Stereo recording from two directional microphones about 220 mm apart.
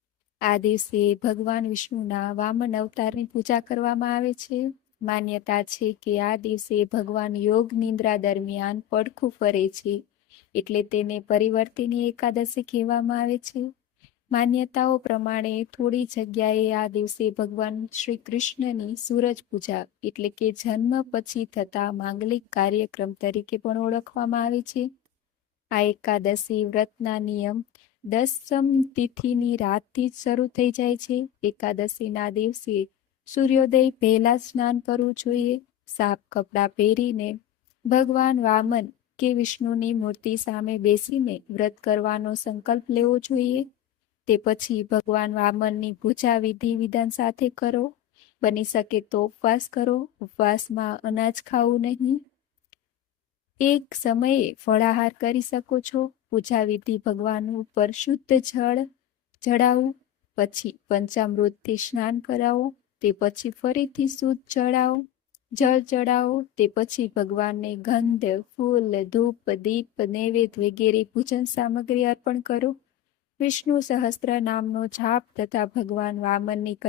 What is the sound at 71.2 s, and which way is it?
Speech, 35° left (ahead or behind).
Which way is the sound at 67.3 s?
35° left (ahead or behind).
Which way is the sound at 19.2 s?
35° left (ahead or behind).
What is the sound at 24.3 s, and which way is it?
A woman's voice, 35° left (ahead or behind).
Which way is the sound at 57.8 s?
35° left (ahead or behind).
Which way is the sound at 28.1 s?
35° left (ahead or behind).